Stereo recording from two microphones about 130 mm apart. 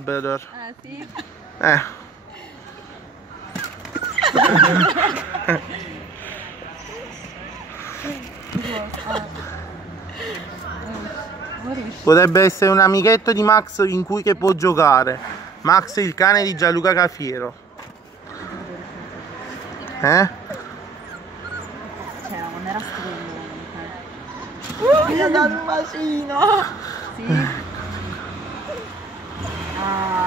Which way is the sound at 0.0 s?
20° left (ahead or behind).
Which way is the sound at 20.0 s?
20° left (ahead or behind).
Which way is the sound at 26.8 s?
25° left (ahead or behind).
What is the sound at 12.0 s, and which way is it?
Speech, 25° left (ahead or behind).